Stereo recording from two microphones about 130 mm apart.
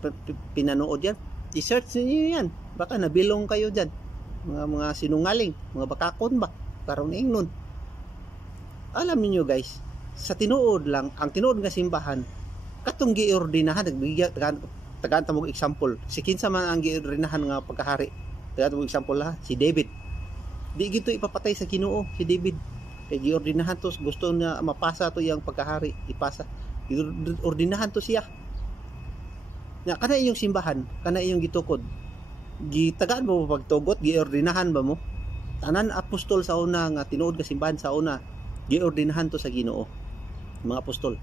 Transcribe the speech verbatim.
pinanood yan, i-search niyo yan. Baka nabilong kayo dyan. Mga mga sinungaling, mga bakakon ba? Karon ingnon. Alam niyo guys, sa tinuod lang, ang tinuod nga simbahan, katong giordinahan, nagbigay tagaan ta mo example. Si kinsa man ang giordinahan nga pagkahari. Tagaan ta mo example ha, si David. Di gito ipapatay sa Ginoo si David. Kay giordinahan to, gusto niya mapasa to yang pagkahari, ipasa. Giordinahan to siya. Nya kana iyong simbahan, kana iyong gitukod. Gitagaan mo pagtugot, giordinahan ba mo? Tanan apostol sa una nga tinuod ka simbahan sa una, giordinahan to sa Ginoo. Mga apostol.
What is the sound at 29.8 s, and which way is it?
A man's voice, 10° left (ahead or behind).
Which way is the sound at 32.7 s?
10° left (ahead or behind).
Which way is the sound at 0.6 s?
10° left (ahead or behind).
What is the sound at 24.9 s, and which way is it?
Speech, 15° left (ahead or behind).